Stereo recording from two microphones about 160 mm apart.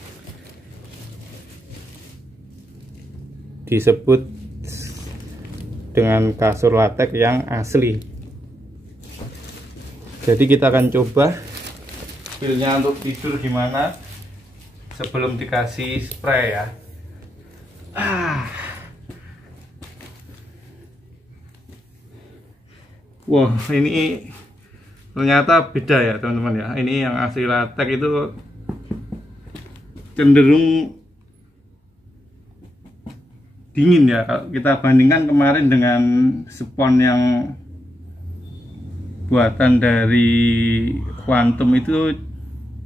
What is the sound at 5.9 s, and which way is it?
Speech, 15° right (ahead or behind).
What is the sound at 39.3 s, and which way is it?
Speech, 5° left (ahead or behind).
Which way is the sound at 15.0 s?
Centre (ahead or behind).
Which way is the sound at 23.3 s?
5° left (ahead or behind).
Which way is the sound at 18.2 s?
Centre (ahead or behind).